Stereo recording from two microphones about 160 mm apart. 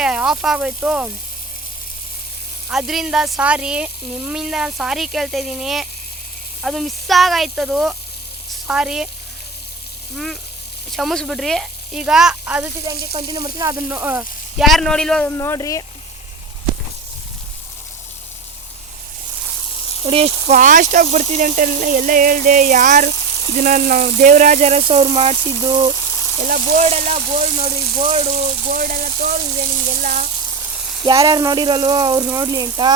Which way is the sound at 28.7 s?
55° right (ahead or behind).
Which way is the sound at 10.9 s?
Centre (ahead or behind).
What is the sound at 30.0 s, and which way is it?
Speech, 50° right (ahead or behind).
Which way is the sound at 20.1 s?
40° right (ahead or behind).